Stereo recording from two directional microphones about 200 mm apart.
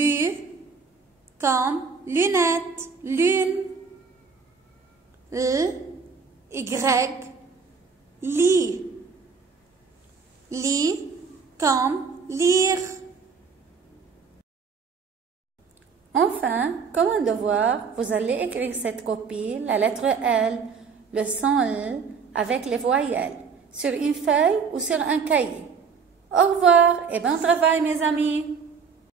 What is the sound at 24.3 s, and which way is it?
A woman's voice, 70° right (ahead or behind).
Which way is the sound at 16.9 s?
75° right (ahead or behind).